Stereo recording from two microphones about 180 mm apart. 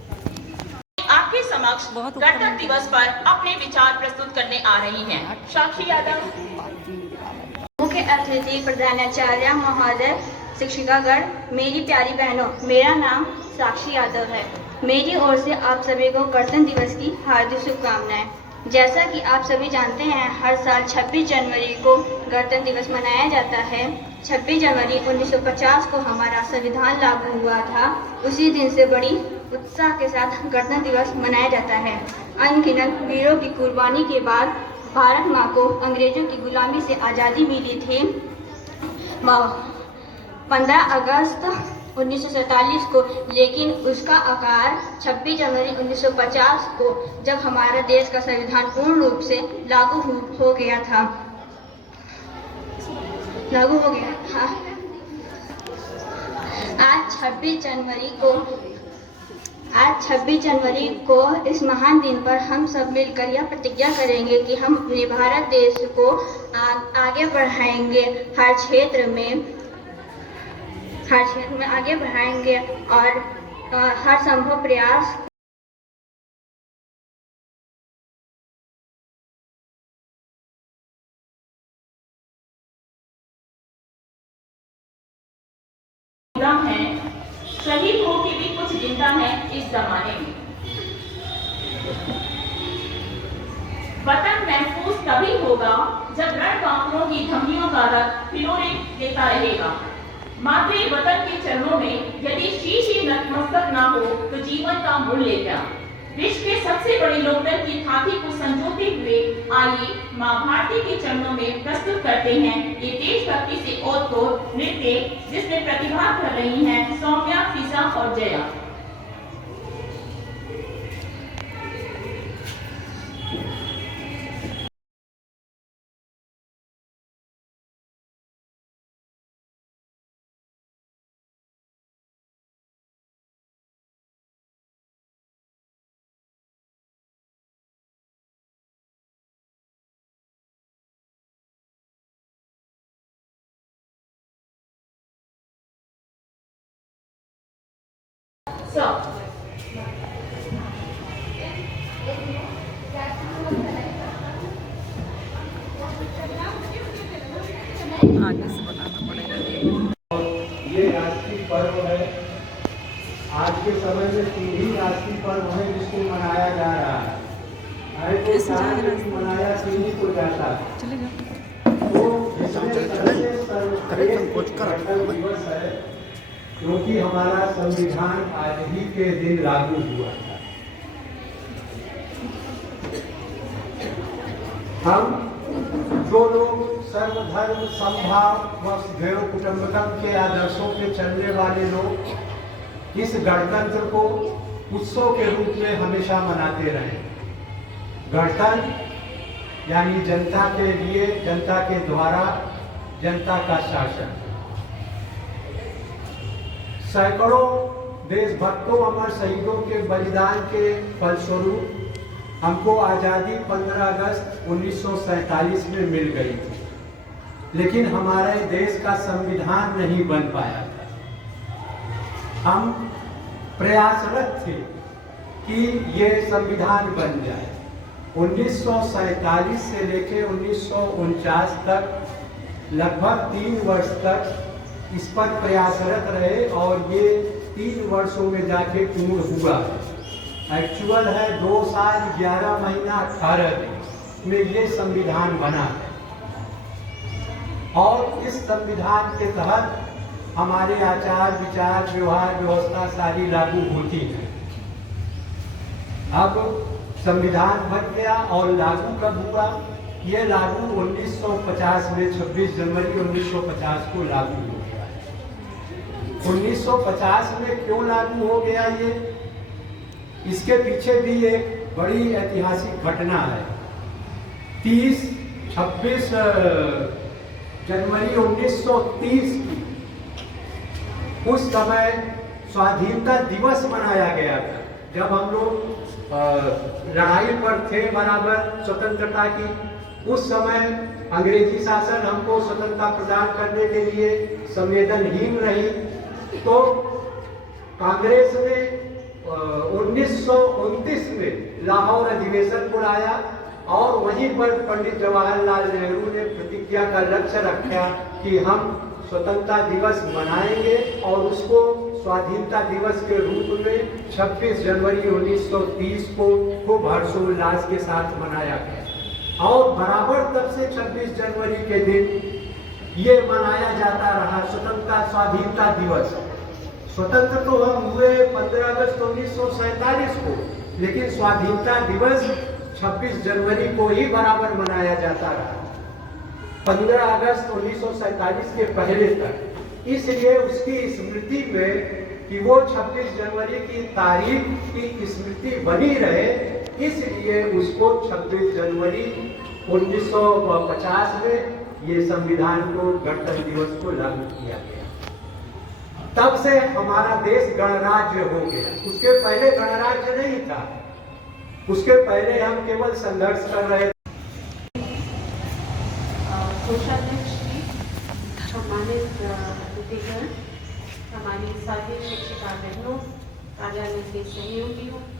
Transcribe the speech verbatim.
आपके समक्ष गणतंत्र दिवस पर अपने विचार प्रस्तुत करने आ रही हैं साक्षी यादव। मुख्य अतिथि प्रधानाचार्य महोदय, शिक्षिकागण, मेरी प्यारी बहनों, मेरा नाम साक्षी यादव है। मेरी ओर से आप सभी को गणतंत्र दिवस की हार्दिक शुभकामनाएं। जैसा कि आप सभी जानते हैं, हर साल छब्बीस जनवरी को गणतंत्र दिवस मनाया जाता है। छब्बीस जनवरी उन्नीस सौ पचास को हमारा संविधान लागू हुआ था। उसी दिन से बड़ी उत्साह के साथ गणतंत्र दिवस मनाया जाता है। अनगिनत वीरों की कुर्बानी के बाद भारत माँ को अंग्रेजों की गुलामी से आज़ादी मिली थी। पंद्रह अगस्त उन्नीस सौ सैंतालीस को, लेकिन उसका आकार छब्बीस जनवरी उन्नीस सौ पचास को, जब हमारा देश का संविधान पूर्ण रूप से लागू हो गया था लागू हो गया था आज छब्बीस जनवरी को आज छब्बीस जनवरी को इस महान दिन पर हम सब मिलकर यह प्रतिज्ञा करेंगे कि हम अपने भारत देश को आ, आगे बढ़ाएंगे हर क्षेत्र में हर क्षेत्र में आगे बढ़ाएंगे और आ, हर संभव प्रयास है। शहीद हो के भी कुछ जिंदा है इस जमाने में। वतन महफूज तभी होगा जब रणबांकुरों की धमनियों का रक्त हिलोरे लेता रहेगा। मातृ वतन के चरणों में यदि शीश ही नतमस्तक ना हो तो जीवन का मूल्य क्या। विश्व के सबसे बड़ी लोकतंत्र की थाती को संजोते हुए आइए मां भारती के चरणों में प्रस्तुत करते हैं ये देशभक्ति से ओतप्रोत नृत्य, जिसमें प्रतिभाग कर रही हैं सौम्या, फिजा और जया। So, आगे से बताना पड़ेगा। ये राष्ट्रीय पर्व है। आज के समय में तीन ही राष्ट्रीय पर्व है जिसको मनाया जा रहा है। तो मनाया तीन ही को जाता है। तो दिवस है क्योंकि हमारा संविधान आज ही के दिन लागू हुआ था। हम जो लोग सर्वधर्म समभाव व देव कुटुंबकम के आदर्शों के चलने वाले लोग इस गणतंत्र को उत्सव के रूप में हमेशा मनाते रहे। गणतंत्र यानी जनता के लिए, जनता के द्वारा, जनता का शासन। सैकड़ों देशभक्तों, अमर शहीदों के बलिदान के फलस्वरूप हमको आज़ादी पंद्रह अगस्त उन्नीस सौ सैंतालीस में मिल गई थी, लेकिन हमारे देश का संविधान नहीं बन पाया था। हम प्रयासरत थे कि ये संविधान बन जाए। उन्नीस सौ सैंतालीस से लेकर उन्नीस सौ उनचास तक लगभग तीन वर्ष तक इस पर प्रयासरत रहे और ये तीन वर्षों में जाके पूर्ण हुआ। एक्चुअल है दो साल ग्यारह महीना अठारह दिन में ये संविधान बना है और इस संविधान के तहत हमारे आचार विचार व्यवहार व्यवस्था सारी लागू होती है। अब संविधान बन गया और लागू कब हुआ? ये लागू उन्नीस सौ पचास में छब्बीस जनवरी उन्नीस सौ पचास को लागू हो गया है। उन्नीस सौ पचास में क्यों लागू हो गया ये? इसके पीछे भी एक बड़ी ऐतिहासिक घटना है। तीस छब्बीस जनवरी उन्नीस सौ तीस की उस समय स्वाधीनता दिवस मनाया गया था, जब हम लोग लड़ाई पर थे बराबर स्वतंत्रता की। उस समय अंग्रेजी शासन हमको स्वतंत्रता प्रदान करने के लिए संवेदनहीन रही, तो कांग्रेस ने उन्नीस सौ उनतीस में लाहौर अधिवेशन बुलाया और वहीं पर पंडित जवाहरलाल नेहरू ने प्रतिज्ञा का लक्ष्य रखा कि हम स्वतंत्रता दिवस मनाएंगे और उसको स्वाधीनता दिवस के रूप में छब्बीस जनवरी उन्नीस सौ तीस को खूब हर्षोल्लास के साथ मनाया गया और बराबर तब से छब्बीस जनवरी के दिन ये मनाया जाता रहा स्वतंत्रता स्वाधीनता दिवस। स्वतंत्र तो हम हुए पंद्रह अगस्त उन्नीस सौ सैंतालीस को, लेकिन स्वाधीनता दिवस छब्बीस जनवरी को ही बराबर मनाया जाता रहा, पंद्रह अगस्त उन्नीस सौ सैंतालीस के पहले तक। इसलिए उसकी स्मृति में कि वो छब्बीस जनवरी की तारीख की स्मृति बनी रहे, इसलिए उसको छब्बीस जनवरी उन्नीस सौ पचास में ये संविधान को गणतंत्र दिवस को लागू किया गया। तब से हमारा देश गणराज्य हो गया। उसके पहले गणराज्य नहीं था, उसके पहले हम केवल संघर्ष कर रहे थे। कोषाध्यक्ष जी, सम्मानित अतिथिगण, हमारी साथी शिक्षिका बहनों, कार्यालय के सहयोगियों,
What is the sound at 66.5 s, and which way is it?
A woman's voice, 70° right (ahead or behind).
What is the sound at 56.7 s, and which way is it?
A woman's voice, 55° right (ahead or behind).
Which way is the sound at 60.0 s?
40° right (ahead or behind).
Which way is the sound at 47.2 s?
50° right (ahead or behind).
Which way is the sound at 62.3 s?
55° right (ahead or behind).